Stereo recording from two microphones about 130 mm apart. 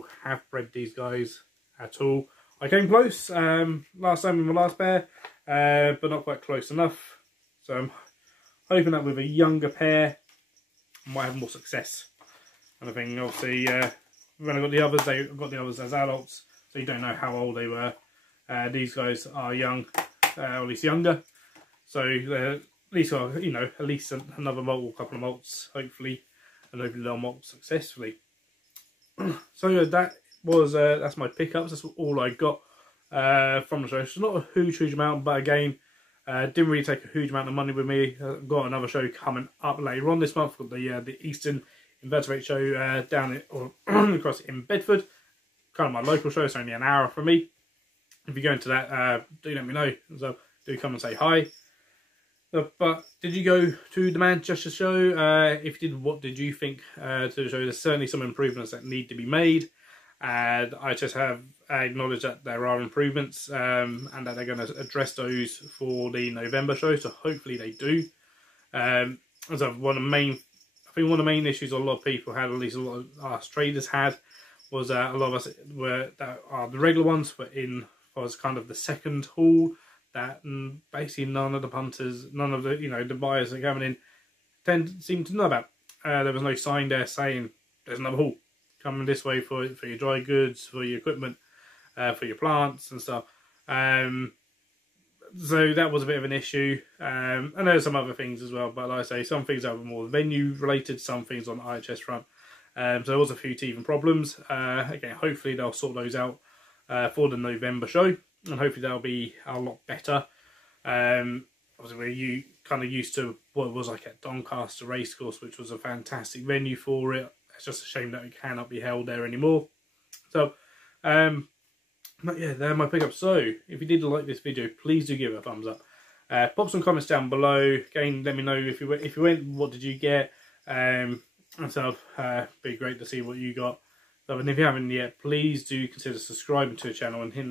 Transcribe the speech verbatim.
have bred these guys at all. I came close um, last time with my last pair, uh, but not quite close enough. So I'm hoping that with a younger pair, I might have more success. And I think obviously uh, when I got the others, they got the others as adults, so you don't know how old they were. Uh, these guys are young, uh, or at least younger. So uh, at least uh, you know at least another molt or couple of molts, hopefully, and hopefully they'll molt successfully. So uh, that was uh, that's my pickups. That's all I got uh, from the show. So not a huge, huge amount, but again, uh, didn't really take a huge amount of money with me. Uh, got another show coming up later on this month. Got the uh, the Eastern Invertebrate show uh, down in, or across in Bedford. Kind of my local show. It's only an hour from me. If you go into that, uh, do let me know. So do come and say hi. Uh, but did you go to the Manchester show? Uh, if you did, what did you think uh, to the show? There's certainly some improvements that need to be made. And I just have acknowledged that there are improvements um, and that they're going to address those for the November show. So hopefully they do. Um, so one of the main, I think one of the main issues a lot of people had, at least a lot of us traders had, was that a lot of us were that are the regular ones were in was kind of the second haul. That mm, basically none of the punters, none of the you know the buyers that are coming in, tend seem to know about. Uh, there was no sign there saying there's another haul coming this way for for your dry goods, for your equipment, uh, for your plants and stuff. Um, so that was a bit of an issue, um, and there's some other things as well. But like I say, some things that were more venue related, some things on the I H S front. Um, so there was a few teething problems. Uh, again, hopefully they'll sort those out uh, for the November show, and hopefully they'll be a lot better. Um, obviously, we're you kind of used to what it was like at Doncaster Racecourse, which was a fantastic venue for it. It's just a shame that it cannot be held there anymore. So, um, but yeah, they're my pickups. So, if you did like this video, please do give it a thumbs up. Uh, pop some comments down below. Again, let me know if you went, if you went, what did you get? Um, and so, uh, be great to see what you got. So, and if you haven't yet, please do consider subscribing to the channel and hitting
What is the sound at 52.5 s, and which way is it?
Speech, 5° left (ahead or behind).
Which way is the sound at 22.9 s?
10° left (ahead or behind).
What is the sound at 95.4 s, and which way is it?
Speech, centre (ahead or behind).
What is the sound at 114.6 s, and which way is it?
Speech, centre (ahead or behind).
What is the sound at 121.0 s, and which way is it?
Speech, 5° left (ahead or behind).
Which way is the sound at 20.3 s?
15° left (ahead or behind).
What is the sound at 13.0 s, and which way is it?
Speech, centre (ahead or behind).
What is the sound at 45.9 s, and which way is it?
Speech, 5° left (ahead or behind).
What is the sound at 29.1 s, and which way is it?
A man's voice, 10° left (ahead or behind).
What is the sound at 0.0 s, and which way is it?
Speech, 10° left (ahead or behind).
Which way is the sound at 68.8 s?
5° left (ahead or behind).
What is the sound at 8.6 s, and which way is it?
Speech, 15° left (ahead or behind).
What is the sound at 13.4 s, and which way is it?
Speech, 10° left (ahead or behind).